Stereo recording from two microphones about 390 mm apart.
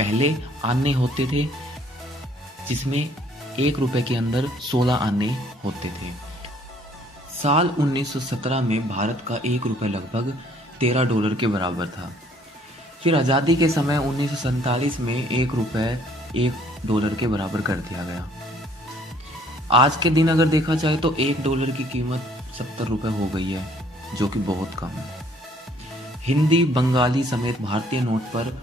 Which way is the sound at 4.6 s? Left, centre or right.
Centre.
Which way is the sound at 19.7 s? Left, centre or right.
Centre.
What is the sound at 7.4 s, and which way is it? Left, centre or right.
A man's voice, centre.